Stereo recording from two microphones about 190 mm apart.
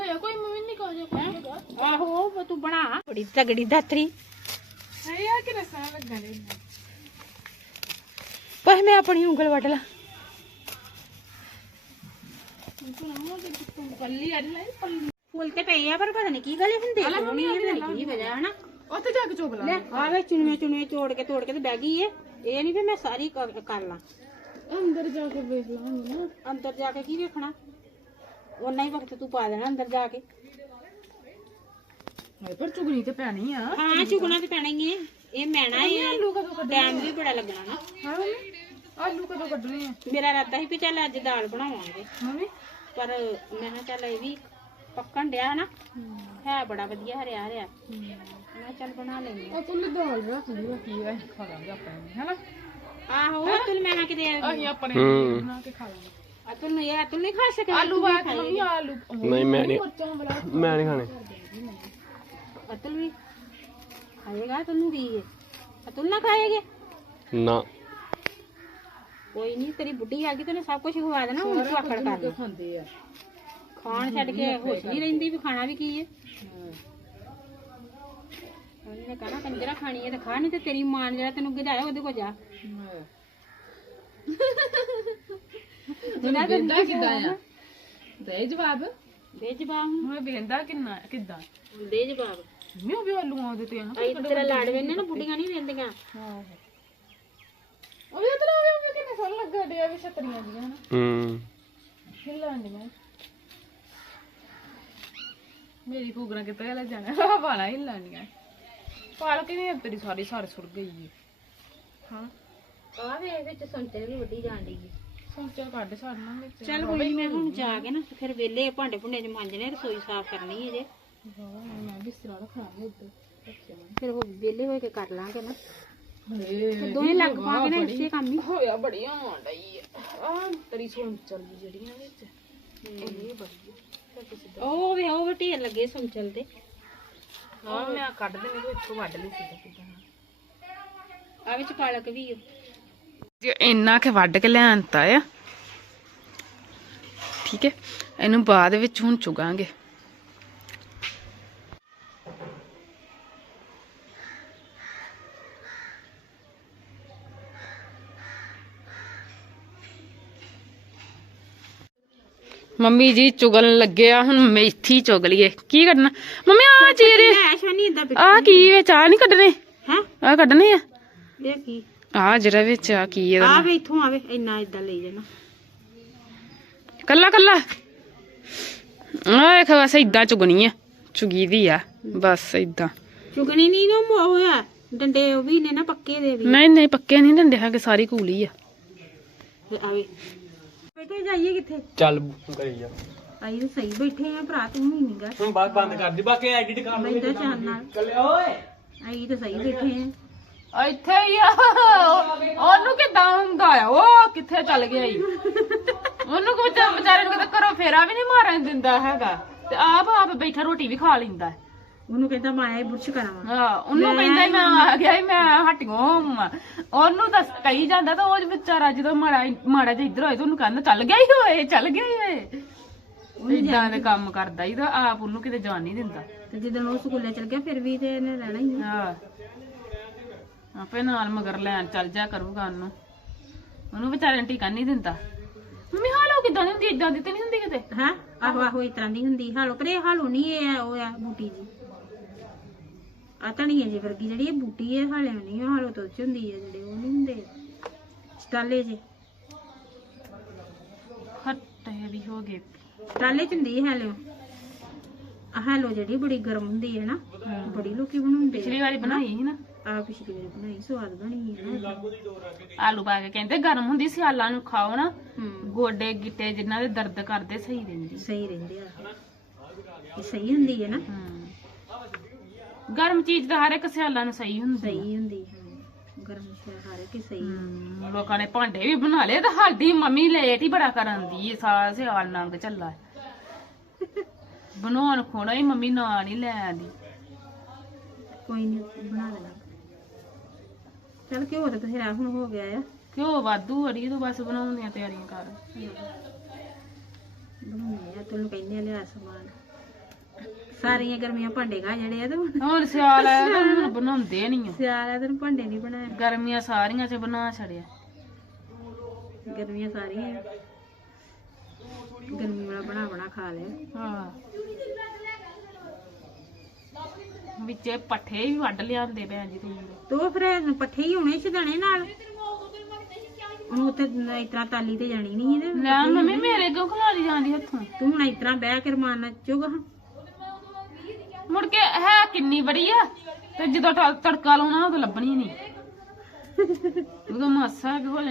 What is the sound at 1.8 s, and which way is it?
Speech, 30° left (ahead or behind).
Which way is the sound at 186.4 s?
5° left (ahead or behind).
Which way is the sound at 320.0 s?
10° right (ahead or behind).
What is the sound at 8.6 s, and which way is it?
Speech, 40° left (ahead or behind).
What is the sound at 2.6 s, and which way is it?
A woman's voice, 15° left (ahead or behind).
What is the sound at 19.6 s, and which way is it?
A woman's voice, 10° left (ahead or behind).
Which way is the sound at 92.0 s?
35° left (ahead or behind).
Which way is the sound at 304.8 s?
5° right (ahead or behind).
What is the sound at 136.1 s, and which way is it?
Speech, 30° left (ahead or behind).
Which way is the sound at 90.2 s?
15° left (ahead or behind).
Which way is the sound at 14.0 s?
40° left (ahead or behind).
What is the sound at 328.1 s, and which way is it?
A woman's voice, 10° right (ahead or behind).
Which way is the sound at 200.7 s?
10° left (ahead or behind).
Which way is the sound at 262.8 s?
5° left (ahead or behind).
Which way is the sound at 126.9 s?
15° left (ahead or behind).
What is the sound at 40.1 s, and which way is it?
A woman's voice, 40° left (ahead or behind).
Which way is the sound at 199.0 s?
10° right (ahead or behind).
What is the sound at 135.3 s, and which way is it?
A woman's voice, 50° left (ahead or behind).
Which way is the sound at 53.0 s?
45° left (ahead or behind).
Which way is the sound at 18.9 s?
5° right (ahead or behind).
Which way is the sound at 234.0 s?
5° left (ahead or behind).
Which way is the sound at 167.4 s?
45° left (ahead or behind).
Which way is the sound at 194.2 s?
10° right (ahead or behind).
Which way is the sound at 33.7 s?
40° left (ahead or behind).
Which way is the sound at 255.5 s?
10° right (ahead or behind).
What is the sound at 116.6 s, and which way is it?
A woman's voice, 50° left (ahead or behind).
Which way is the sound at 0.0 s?
10° left (ahead or behind).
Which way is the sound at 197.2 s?
10° right (ahead or behind).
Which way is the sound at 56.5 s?
45° left (ahead or behind).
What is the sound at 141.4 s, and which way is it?
A woman's voice, 50° left (ahead or behind).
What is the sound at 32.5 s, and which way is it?
Speech, 35° right (ahead or behind).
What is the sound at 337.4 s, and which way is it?
A woman's voice, 5° left (ahead or behind).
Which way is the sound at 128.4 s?
40° right (ahead or behind).